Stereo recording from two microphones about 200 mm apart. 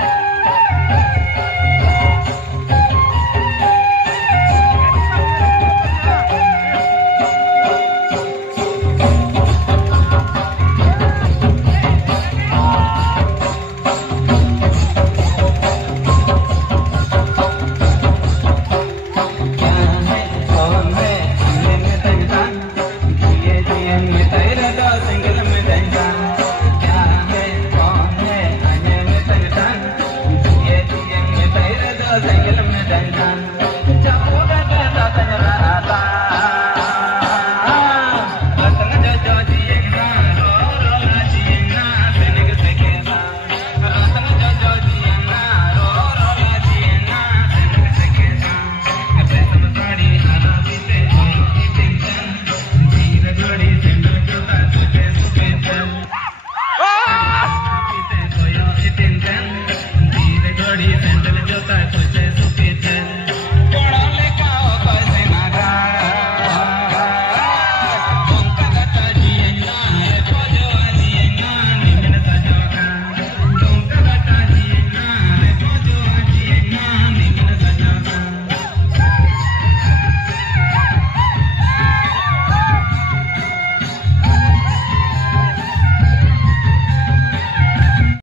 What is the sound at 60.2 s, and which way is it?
Music, 40° left (ahead or behind).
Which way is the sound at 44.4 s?
25° left (ahead or behind).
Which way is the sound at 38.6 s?
50° left (ahead or behind).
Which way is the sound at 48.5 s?
50° left (ahead or behind).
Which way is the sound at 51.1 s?
40° left (ahead or behind).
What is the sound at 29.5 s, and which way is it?
Music, 50° left (ahead or behind).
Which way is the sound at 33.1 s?
50° left (ahead or behind).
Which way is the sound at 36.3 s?
25° left (ahead or behind).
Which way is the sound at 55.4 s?
40° left (ahead or behind).